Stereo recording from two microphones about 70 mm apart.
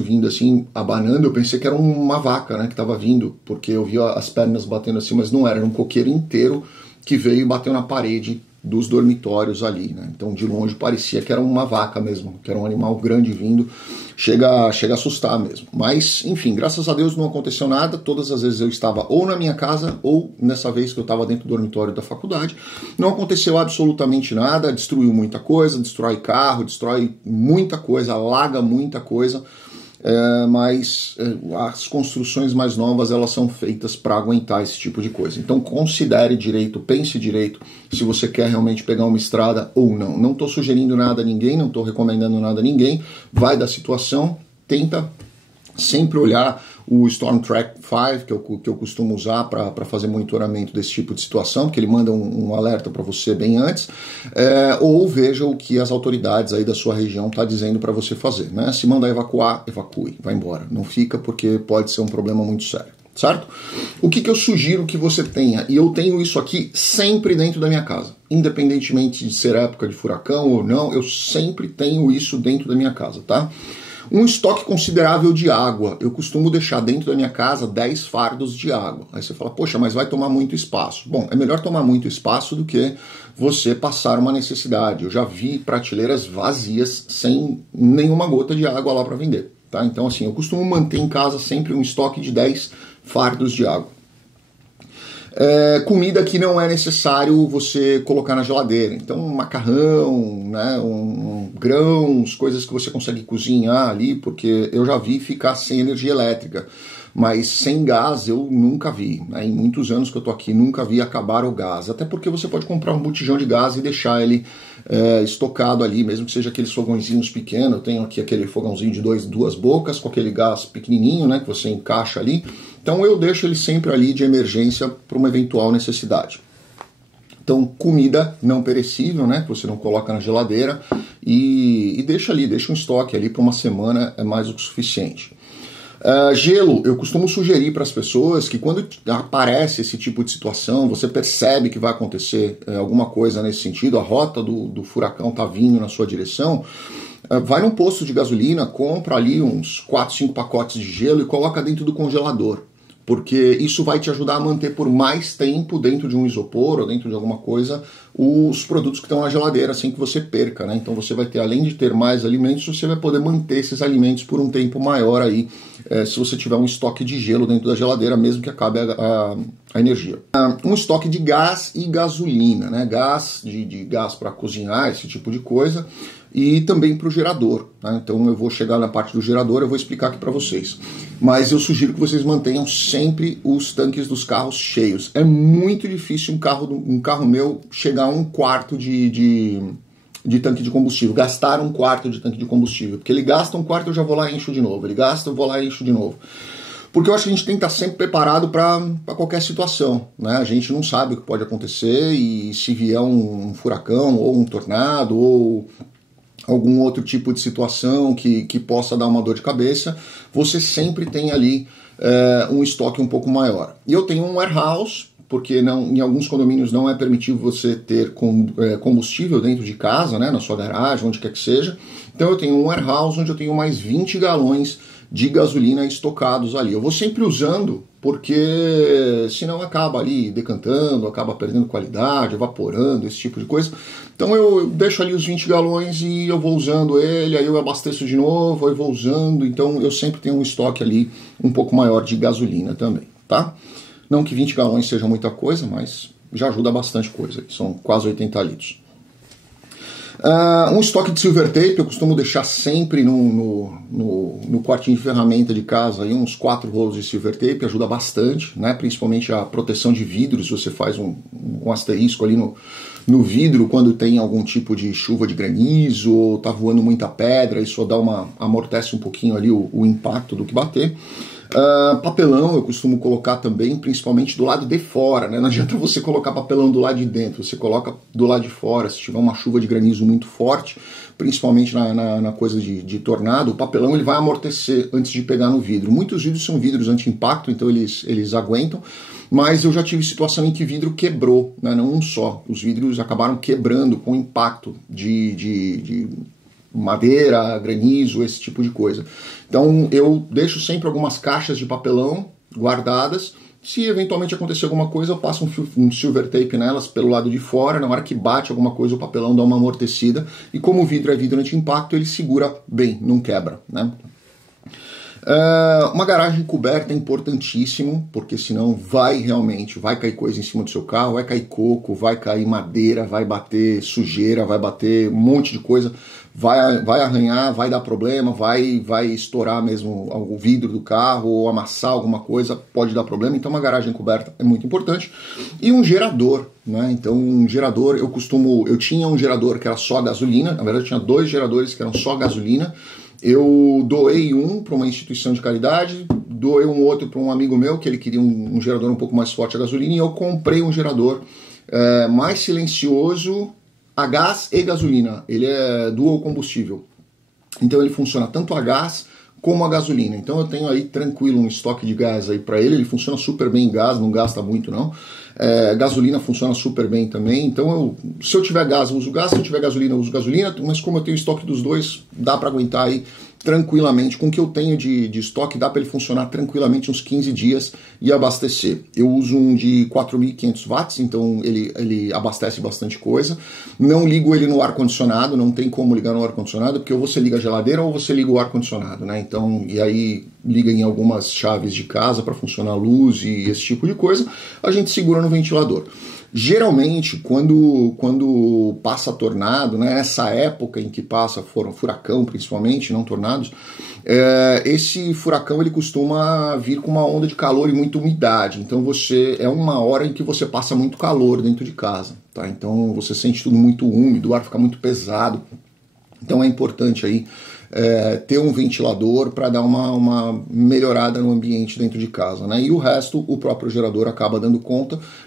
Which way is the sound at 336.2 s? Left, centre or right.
Right.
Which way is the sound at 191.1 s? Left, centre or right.
Right.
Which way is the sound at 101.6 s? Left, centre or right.
Right.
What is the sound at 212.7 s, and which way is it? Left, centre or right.
Speech, right.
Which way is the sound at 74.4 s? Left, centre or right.
Right.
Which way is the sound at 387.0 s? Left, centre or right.
Right.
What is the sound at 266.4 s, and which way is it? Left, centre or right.
Speech, right.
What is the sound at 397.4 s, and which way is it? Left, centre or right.
Speech, right.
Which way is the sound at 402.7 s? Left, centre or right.
Right.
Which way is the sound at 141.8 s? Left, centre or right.
Right.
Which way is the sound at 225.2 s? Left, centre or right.
Right.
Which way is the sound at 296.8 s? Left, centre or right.
Right.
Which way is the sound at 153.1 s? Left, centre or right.
Right.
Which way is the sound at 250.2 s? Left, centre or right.
Right.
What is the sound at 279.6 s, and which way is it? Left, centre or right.
Speech, right.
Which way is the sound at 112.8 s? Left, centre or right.
Right.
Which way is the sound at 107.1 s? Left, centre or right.
Right.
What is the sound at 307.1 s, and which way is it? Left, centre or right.
Speech, centre.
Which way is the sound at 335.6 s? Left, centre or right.
Centre.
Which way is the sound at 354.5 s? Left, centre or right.
Right.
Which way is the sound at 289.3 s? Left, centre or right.
Right.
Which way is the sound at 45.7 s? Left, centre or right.
Right.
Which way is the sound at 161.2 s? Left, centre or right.
Right.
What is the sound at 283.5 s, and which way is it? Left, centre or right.
Speech, right.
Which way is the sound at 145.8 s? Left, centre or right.
Right.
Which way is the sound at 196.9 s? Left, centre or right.
Right.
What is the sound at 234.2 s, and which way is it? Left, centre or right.
Speech, right.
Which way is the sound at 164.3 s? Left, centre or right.
Right.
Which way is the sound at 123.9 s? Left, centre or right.
Right.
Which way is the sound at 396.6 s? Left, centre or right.
Right.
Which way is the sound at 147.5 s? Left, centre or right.
Right.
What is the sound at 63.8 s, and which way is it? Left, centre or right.
Speech, centre.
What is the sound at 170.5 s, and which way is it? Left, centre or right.
A man's voice, right.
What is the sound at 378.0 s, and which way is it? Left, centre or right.
Speech, right.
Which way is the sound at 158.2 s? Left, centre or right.
Right.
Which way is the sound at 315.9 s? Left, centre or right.
Right.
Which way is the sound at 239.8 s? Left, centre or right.
Right.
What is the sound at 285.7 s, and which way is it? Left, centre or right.
A man's voice, right.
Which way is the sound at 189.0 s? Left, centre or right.
Right.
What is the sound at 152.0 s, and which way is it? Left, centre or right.
Speech, right.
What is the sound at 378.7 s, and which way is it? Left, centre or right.
Speech, right.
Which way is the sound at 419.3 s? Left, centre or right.
Right.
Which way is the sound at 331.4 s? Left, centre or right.
Right.